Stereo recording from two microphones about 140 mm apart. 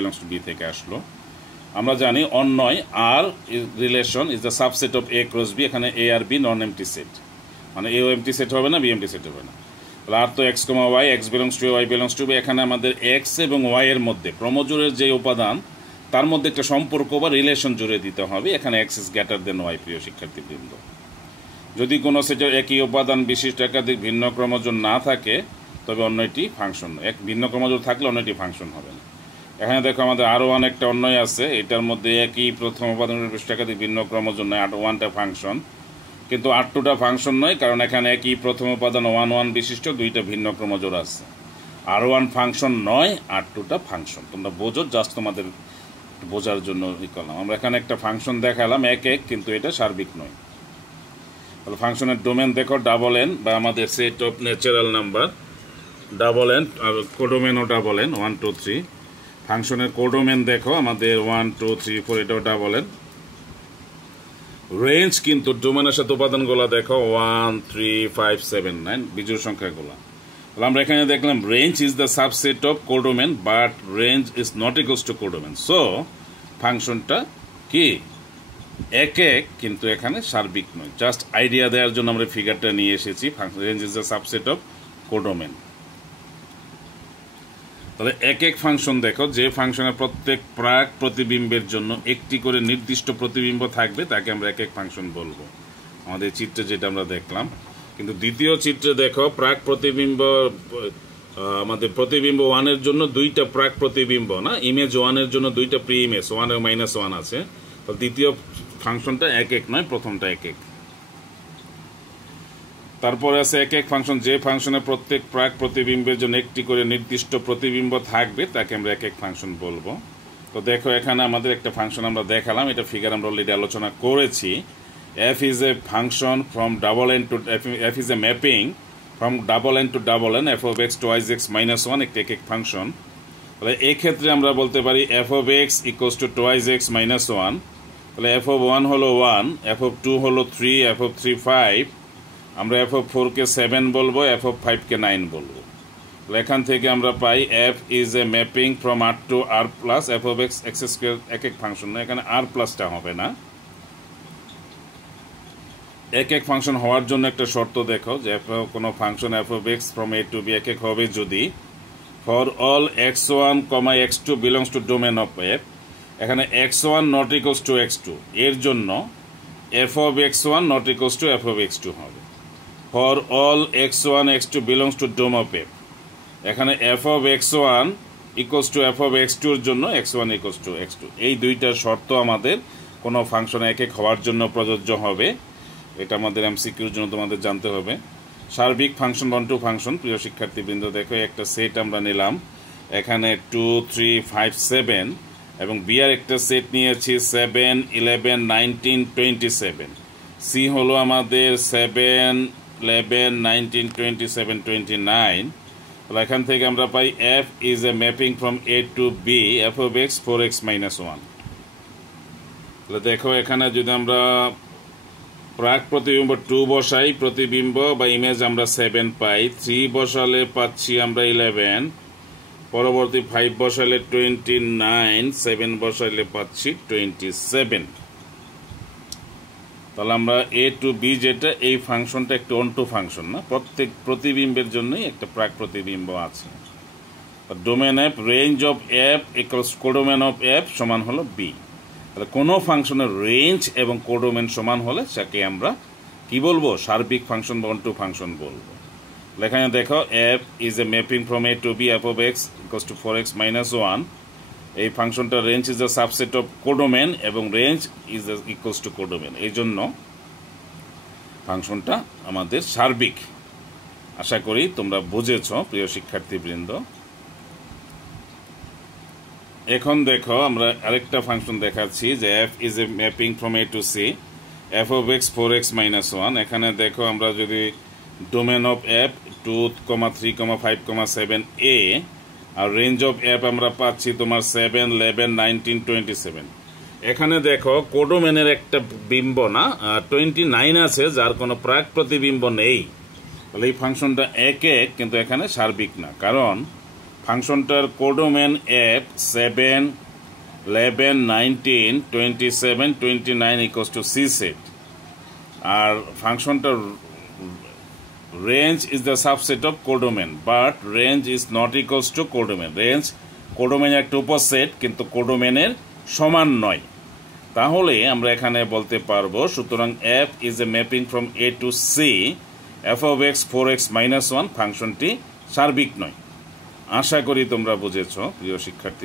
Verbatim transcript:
belongs to B থেকে আসলো আমরা জানি অন্যয় R relation is the subset of A cross B এখানে A R B non MT set মানে A ও এমটি সেট হবে না B এমটি সেট হবে না তাহলে R তো x, y x belongs to A y belongs to B এখানে আমাদের x এবং y এর মধ্যে ক্রমজোড়ের যে উপাদান তার মধ্যে একটা সম্পর্ক বা রিলেশন জুড়ে দিতে হবে এখানে x is greater than y প্রিয় শিক্ষার্থীবৃন্দ যদি কোনো সেটের একই উপাদান বিশিষ্ট একাধিক ভিন্ন ক্রমজোড় না থাকে তবে অন্যটি ফাংশন এক ভিন্ন ক্রমজোড় থাকলে অন্যটি ফাংশন হবে না এখানে দেখো আমাদের আরও ওয়ান একটা অন্যয় আছে এটার মধ্যে একই প্রথম উপাদান বিশিষ্ট একাধিক ভিন্ন ক্রমজোড় নয় আর ওয়ানটা ফাংশন কিন্তু আর টুটা ফাংশন নয় কারণ এখানে একই প্রথম উপাদান ওয়ান ওয়ান বিশিষ্ট দুইটা ভিন্ন ক্রমজোড় আছে আর ওয়ান ফাংশন নয় আর টুটা ফাংশন তোমরা বোঝো জাস্ট তোমাদের বোঝার জন্য ই করলাম আমরা এখানে একটা ফাংশন দেখালাম এক এক কিন্তু এটা সার্বিক নয় তাহলে ফাংশনের ডোমেন দেখো ডাবল এন বা আমাদের set of natural number double N R কোডোমেনও double N one two three ফাংশনের কোডোমেন দেখো আমাদের ওয়ান টু থ্রি ফোর এটাও ডাবল এন রেঞ্জ কিন্তু ডোমেনের সাথে উপাদানগুলো দেখো one three five seven nine বিজোড় সংখ্যাগুলো তাহলে আমরা এখানে দেখলাম range is the subset of codomain but range is not equals to codomain so ফাংশনটা কি এক এক কিন্তু এখানে সার্বিক নয় জাস্ট আইডিয়া দেওয়ার জন্য আমরা ফিগারটা নিয়ে এসেছি range is the subset of codomain তাহলে এক এক ফাংশন দেখো যে ফাংশনের প্রত্যেক প্রাক প্রতিবিম্বের জন্য একটি করে নির্দিষ্ট প্রতিবিম্ব থাকবে তাকে আমরা এক এক ফাংশন বলবো আমাদের চিত্রে যেটা আমরা দেখলাম কিন্তু দ্বিতীয় চিত্রে দেখো প্রাক প্রতিবিম্ব আমাদের প্রতিবিম্ব ওয়ানের জন্য দুইটা প্রাক প্রতিবিম্ব না ইমেজ ওয়ানের জন্য দুইটা প্রি ইমেজ ওয়ান এবং মাইনাস ওয়ান আছে তো দ্বিতীয় ফাংশনটা এক এক নয় প্রথমটা এক এক তারপরে আছে এক এক ফাংশন যে ফাংশনের প্রত্যেক প্রাক প্রতিবিম্বের জন্য একটি করে নির্দিষ্ট প্রতিবিম্ব থাকবে তাকে আমরা এক এক ফাংশন বলবো তো দেখো এখানে আমাদের একটা ফাংশন আমরা দেখালাম এটা ফিগার আমরা অলরেডি আলোচনা করেছি f is a function from double n to f, f is a mapping from double n to double n f of x twice x minus one একটা এক এক ফাংশন তাহলে এই ক্ষেত্রে আমরা বলতে পারি f of x equals to twice x minus one তাহলে f of one হলো one f of two হলো three f of three five আমরা f of four K seven বলবো f of five K nine বলবো তাহলে এখান থেকে আমরা পাই f is a mapping from r to r plus f of x x square এক এক ফাংশন না এখানে r প্লাসটা হবে না এক এক ফাংশন হওয়ার জন্য একটা শর্ত দেখো যে কোনো function f of x from a to b এক এক হবে যদি for all x one, x two belongs to domain of f এখানে x one not equals to x two এর জন্য f of x one not equals to f of x two হবে for all x one x two belongs to DOMA P E P এখানে f of x one equals to f of x two এর জন্য x one equals to x two এই দুইটা শর্ত আমাদের কোনো function এক এক হওয়ার জন্য প্রযোজ্য হবে এটা আমাদের এমসিকিউর জন্য তোমাদের জানতে হবে সার্বিক ফাংশন ওয়ান টু ফাংশন প্রিয় শিক্ষার্থীবৃন্দ দেখো একটা সেট আমরা নিলাম এখানে two three five seven এবং বি এর একটা সেট নিয়েছি seven eleven nineteen twenty-seven C হলো আমাদের seven eleven nineteen twenty-seven twenty-nine তাহলে এখান থেকে আমরা পাই f is a mapping from a to b f of x four x minus one তাহলে দেখো এখানে যদি আমরা প্রাক প্রতিবিম্ব two বসাই প্রতিবিম্ব বা ইমেজ আমরা seven পাই three বসালে পাচ্ছি আমরা eleven পরবর্তী five বসালে twenty-nine seven বসালে পাচ্ছি twenty-seven তাহলে আমরা a to b যেটা এই ফাংশনটা একটা অনটু ফাংশন না প্রত্যেক প্রতিবিম্বের জন্যই একটা প্রাক প্রতিবিম্ব আছে domain f range of f equals codomain of f সমান হলো b তাহলে কোনো ফাংশনের রেঞ্জ এবং কোডোমেন সমান হলে সেটাকে আমরা কি বলবো সার্বিক ফাংশন বা অনটু ফাংশন বলবো এখানে দেখো f is a mapping from a to b f of x equals to four x minus one এই ফাংশনটা range is a subset of codomain এবং range is equals to codomain এইজন্য ফাংশনটা আমাদের সার্বিক আশা করি তোমরা বুঝেছো প্রিয় শিক্ষার্থীবৃন্দ এখন দেখো আমরা আরেকটা ফাংশন দেখাচ্ছি যে f is a mapping from a to c f of x four x minus one এখানে দেখো আমরা যদি domain of f two three five seven a R range of f আমরা পাচ্ছি তোমার seven eleven nineteen twenty-seven এখানে দেখো কোডোমেনের একটা বিম্ব না twenty-nine আছে যার কোনো প্রাক প্রতিবিম্ব নেই তাহলে এই ফাংশনটা এক এক কিন্তু এখানে সার্বিক না কারণ ফাংশনটার codomain f seven eleven nineteen twenty-seven twenty-nine equals to c set R ফাংশনটার range is the subset of codomain but range is not equals to codomain range codomain একটা উপসেট কিন্তু কোডোমেনের সমান নয় তাহলে আমরা এখানে বলতে পারবো সুতরাং f is a mapping from a to c f of x four x minus one ফাংশনটি সার্বিক নয় আশা করি তোমরা বুঝেছো প্রিয় শিক্ষার্থী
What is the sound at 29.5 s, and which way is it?
Speech, 10° left (ahead or behind).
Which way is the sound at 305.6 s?
20° left (ahead or behind).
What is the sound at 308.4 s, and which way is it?
Speech, 15° left (ahead or behind).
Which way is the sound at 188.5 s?
15° left (ahead or behind).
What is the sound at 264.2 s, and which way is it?
Speech, 15° left (ahead or behind).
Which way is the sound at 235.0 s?
15° left (ahead or behind).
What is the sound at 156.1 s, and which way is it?
Speech, 15° left (ahead or behind).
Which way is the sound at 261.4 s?
15° left (ahead or behind).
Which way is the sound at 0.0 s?
15° left (ahead or behind).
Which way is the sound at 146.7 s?
20° left (ahead or behind).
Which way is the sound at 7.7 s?
15° left (ahead or behind).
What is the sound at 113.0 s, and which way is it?
A man's voice, 15° left (ahead or behind).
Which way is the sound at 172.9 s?
15° left (ahead or behind).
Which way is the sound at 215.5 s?
20° left (ahead or behind).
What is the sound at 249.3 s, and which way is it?
Speech, 15° left (ahead or behind).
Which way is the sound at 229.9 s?
15° left (ahead or behind).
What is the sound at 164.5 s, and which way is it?
Speech, 15° left (ahead or behind).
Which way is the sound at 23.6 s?
10° left (ahead or behind).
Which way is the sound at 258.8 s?
10° left (ahead or behind).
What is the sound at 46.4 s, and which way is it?
Speech, 10° left (ahead or behind).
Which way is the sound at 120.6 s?
15° left (ahead or behind).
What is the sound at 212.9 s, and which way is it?
Speech, 20° left (ahead or behind).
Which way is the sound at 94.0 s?
15° left (ahead or behind).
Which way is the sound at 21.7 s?
10° left (ahead or behind).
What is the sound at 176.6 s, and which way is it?
Speech, 20° left (ahead or behind).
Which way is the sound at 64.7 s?
15° left (ahead or behind).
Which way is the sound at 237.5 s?
15° left (ahead or behind).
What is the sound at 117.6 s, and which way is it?
Speech, 15° left (ahead or behind).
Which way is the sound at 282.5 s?
15° left (ahead or behind).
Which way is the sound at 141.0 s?
20° left (ahead or behind).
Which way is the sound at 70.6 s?
10° left (ahead or behind).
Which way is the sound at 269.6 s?
15° left (ahead or behind).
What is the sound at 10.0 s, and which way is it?
Speech, 15° left (ahead or behind).